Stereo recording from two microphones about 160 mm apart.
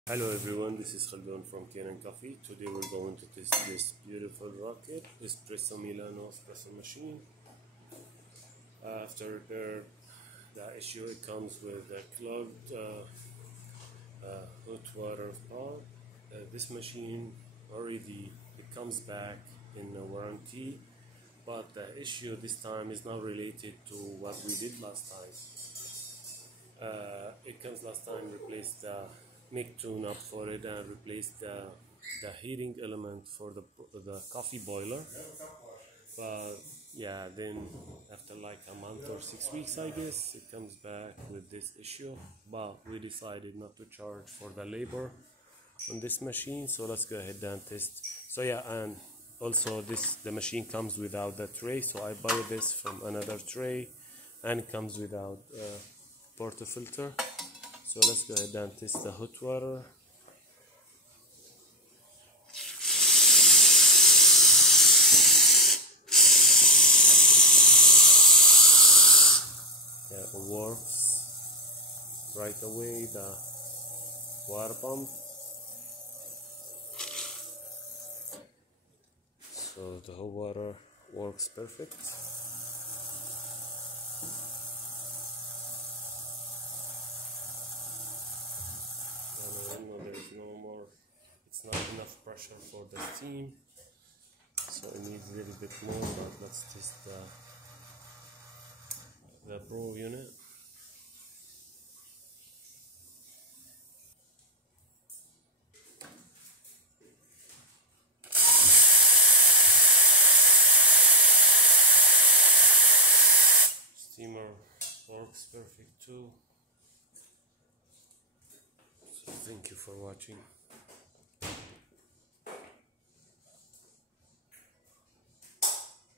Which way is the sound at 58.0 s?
10° left (ahead or behind).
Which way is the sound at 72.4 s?
15° left (ahead or behind).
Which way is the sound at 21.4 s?
30° right (ahead or behind).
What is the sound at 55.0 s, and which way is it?
Speech, 20° left (ahead or behind).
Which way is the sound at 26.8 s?
35° right (ahead or behind).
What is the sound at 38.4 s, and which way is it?
Speech, 45° right (ahead or behind).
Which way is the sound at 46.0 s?
10° left (ahead or behind).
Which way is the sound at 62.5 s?
5° left (ahead or behind).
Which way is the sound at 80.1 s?
35° left (ahead or behind).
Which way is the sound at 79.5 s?
25° left (ahead or behind).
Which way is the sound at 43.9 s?
Centre (ahead or behind).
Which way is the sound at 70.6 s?
15° left (ahead or behind).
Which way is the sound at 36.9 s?
30° right (ahead or behind).